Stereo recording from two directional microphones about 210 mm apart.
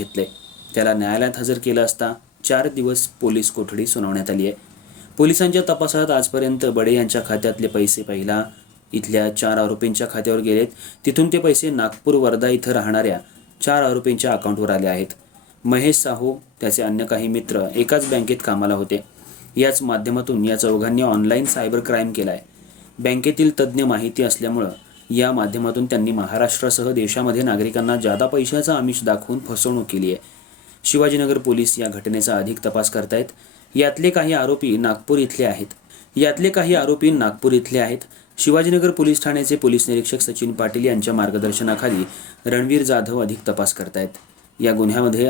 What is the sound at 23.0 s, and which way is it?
Speech, 45° left (ahead or behind).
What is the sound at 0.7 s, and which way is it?
Speech, 45° left (ahead or behind).